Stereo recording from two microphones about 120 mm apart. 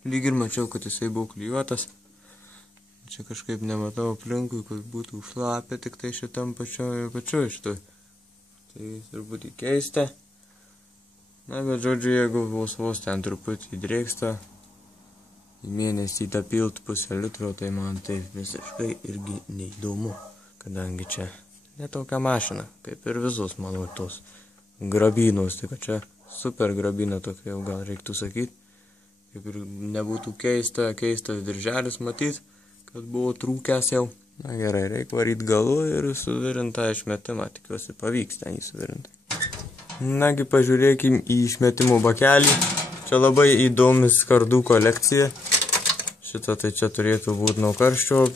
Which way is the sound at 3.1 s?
Centre (ahead or behind).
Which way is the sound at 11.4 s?
15° left (ahead or behind).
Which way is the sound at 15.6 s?
30° left (ahead or behind).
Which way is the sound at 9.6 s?
10° left (ahead or behind).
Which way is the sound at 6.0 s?
10° left (ahead or behind).